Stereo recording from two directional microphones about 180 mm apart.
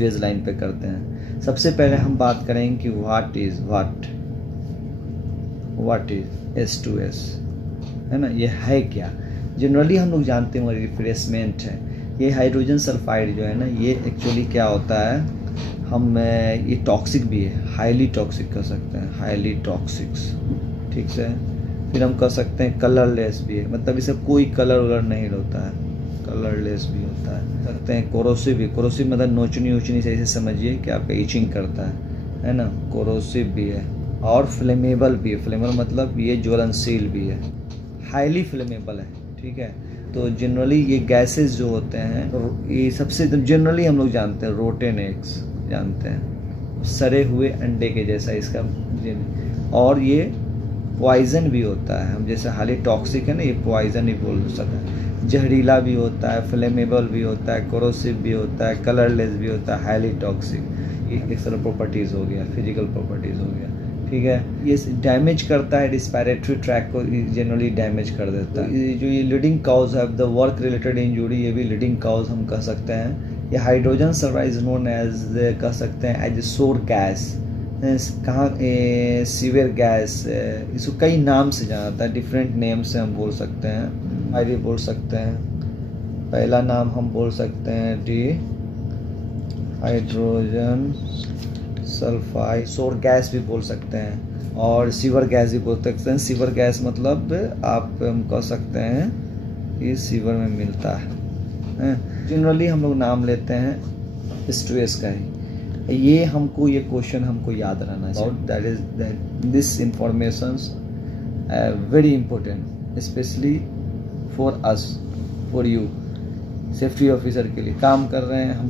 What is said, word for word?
Base line पे करते हैं। सबसे पहले हम बात करेंगे कि what is what what is S to S है ना, ये है क्या। जनरली हम लोग जानते हैं रिफ्रेशमेंट है। ये हाइड्रोजन सल्फाइड जो है ना, ये एक्चुअली क्या होता है, हम ये टॉक्सिक भी है, हाईली टॉक्सिक कर सकते हैं, हाईली टॉक्सिक्स, ठीक से। फिर हम कर सकते हैं कलरलेस भी है, मतलब इसे कोई कलर वलर नहीं होता है, कलरलेस भी होता है। सकते हैं कोरोसिव भी, कोरोसिव मतलब नोचनी उचनी से ऐसे समझिए कि आपका ईचिंग करता है है ना, कोरोसिव भी है। और फ्लेमेबल भी है, फ्लेमेबल मतलब ये ज्वलनशील भी है, हाईली फ्लेमेबल है, ठीक है। तो जनरली ये गैसेस जो होते हैं, ये सबसे जनरली हम लोग जानते हैं रोटेन एग्स जानते हैं, सड़े हुए अंडे के जैसा इसका, और ये पॉइजन भी होता है। हम जैसे हाईली टॉक्सिक है ना, ये पॉइजन ही बोल सकते हैं। जहरीला भी होता है, फ्लेमेबल भी होता है, कोरोसिव भी होता है, कलरलेस भी होता है, हाईली टॉक्सिक। ये एक तरह प्रॉपर्टीज़ हो गया, फिजिकल प्रॉपर्टीज़ हो गया, ठीक है। ये डैमेज करता है रिस्पायरेटरी ट्रैक को, जनरली डैमेज कर देता है। ये जो ये लीडिंग काउज है द वर्क रिलेटेड इंजरी, ये भी लीडिंग काउज हम कह सकते हैं। ये hydrogen sulphide is known as, कह सकते हैं एज ए सोर गैस, कहाँ सीवियर गैस, इसको कई नाम से जाना जाता है, डिफरेंट नेम से हम बोल सकते हैं। आइए बोल सकते हैं, पहला नाम हम बोल सकते हैं डी हाइड्रोजन सल्फाइड, सोर गैस भी बोल सकते हैं, और सीवर गैस भी बोल सकते हैं। सीवर गैस मतलब आप हम कह सकते हैं ये सीवर में मिलता है। जनरली हम लोग नाम लेते हैं एस टू एस का ही। ये हमको ये क्वेश्चन हमको याद रहना चाहिए, that is that this information very important specially for us, for you, safety officer के लिए काम कर रहे हैं हम,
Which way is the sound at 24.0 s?
20° left (ahead or behind).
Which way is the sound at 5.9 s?
20° left (ahead or behind).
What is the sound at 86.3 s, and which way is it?
Speech, 20° left (ahead or behind).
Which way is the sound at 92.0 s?
15° left (ahead or behind).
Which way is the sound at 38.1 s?
15° left (ahead or behind).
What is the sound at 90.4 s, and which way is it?
Speech, 15° left (ahead or behind).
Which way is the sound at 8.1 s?
20° left (ahead or behind).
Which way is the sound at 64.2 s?
15° left (ahead or behind).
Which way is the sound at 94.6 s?
5° left (ahead or behind).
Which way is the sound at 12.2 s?
15° left (ahead or behind).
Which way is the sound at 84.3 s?
20° left (ahead or behind).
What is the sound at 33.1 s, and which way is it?
Speech, 15° left (ahead or behind).